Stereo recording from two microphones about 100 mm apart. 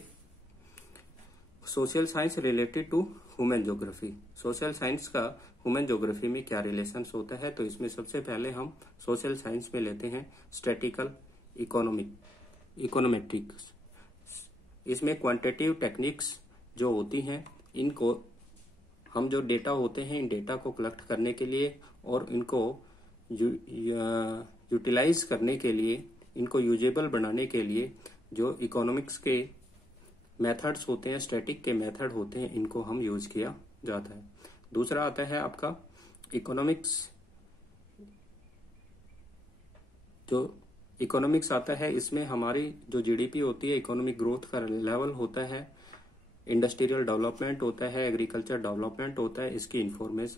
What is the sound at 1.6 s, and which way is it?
Speech, 40° left (ahead or behind).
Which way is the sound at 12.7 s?
60° left (ahead or behind).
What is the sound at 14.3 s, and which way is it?
Speech, 25° left (ahead or behind).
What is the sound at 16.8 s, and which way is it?
Speech, 45° left (ahead or behind).